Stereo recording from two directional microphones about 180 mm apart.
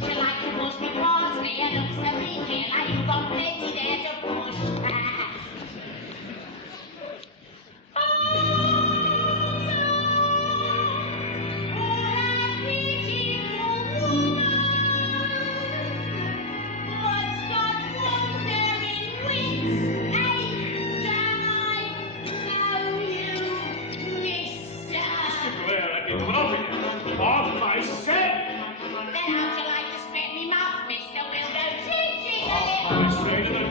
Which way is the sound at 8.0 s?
35° left (ahead or behind).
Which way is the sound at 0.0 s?
30° left (ahead or behind).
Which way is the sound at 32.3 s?
35° left (ahead or behind).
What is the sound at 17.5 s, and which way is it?
Music, 35° left (ahead or behind).